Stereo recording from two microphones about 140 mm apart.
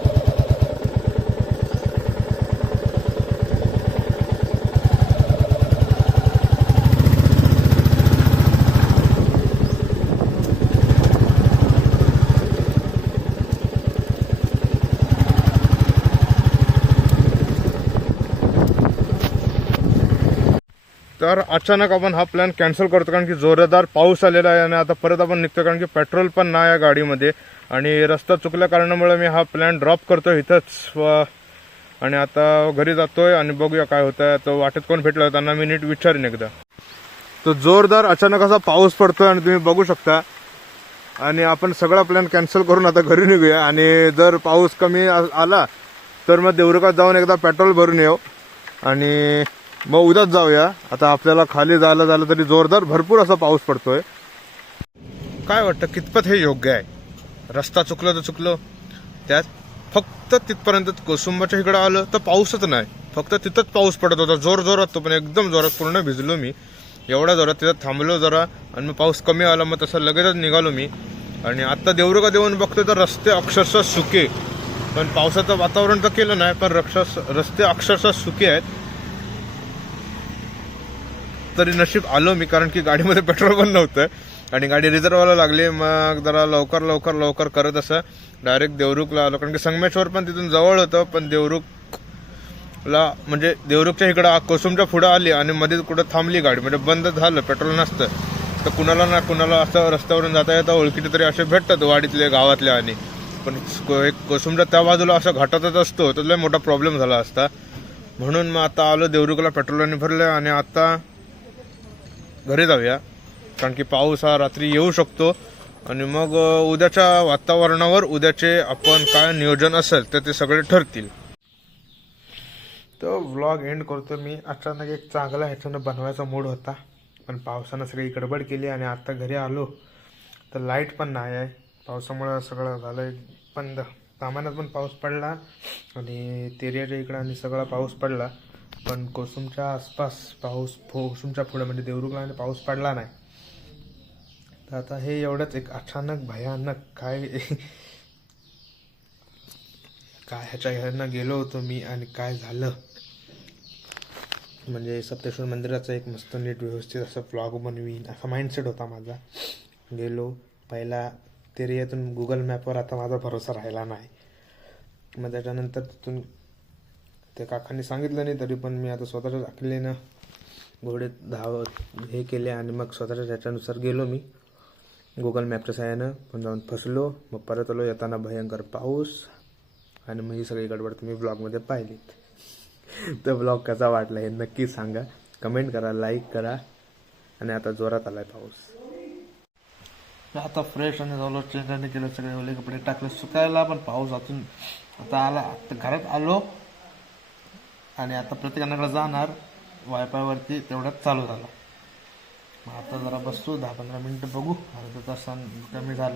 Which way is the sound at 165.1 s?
5° right (ahead or behind).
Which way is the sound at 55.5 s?
Centre (ahead or behind).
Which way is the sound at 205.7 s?
15° right (ahead or behind).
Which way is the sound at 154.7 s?
5° left (ahead or behind).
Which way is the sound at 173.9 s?
Centre (ahead or behind).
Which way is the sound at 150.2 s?
Centre (ahead or behind).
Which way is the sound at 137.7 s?
10° right (ahead or behind).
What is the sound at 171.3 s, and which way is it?
A man's voice, centre (ahead or behind).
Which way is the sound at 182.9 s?
15° right (ahead or behind).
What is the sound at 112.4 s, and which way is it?
Speech, 5° right (ahead or behind).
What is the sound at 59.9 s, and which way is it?
Speech, centre (ahead or behind).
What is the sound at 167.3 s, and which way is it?
A man's voice, centre (ahead or behind).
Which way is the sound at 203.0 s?
20° right (ahead or behind).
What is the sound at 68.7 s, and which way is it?
Speech, centre (ahead or behind).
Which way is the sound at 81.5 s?
Centre (ahead or behind).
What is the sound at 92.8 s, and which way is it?
A man's voice, 5° right (ahead or behind).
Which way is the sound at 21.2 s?
5° right (ahead or behind).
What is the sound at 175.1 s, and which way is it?
Speech, 10° right (ahead or behind).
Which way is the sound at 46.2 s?
20° right (ahead or behind).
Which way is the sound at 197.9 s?
15° right (ahead or behind).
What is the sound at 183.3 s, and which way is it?
Speech, 15° right (ahead or behind).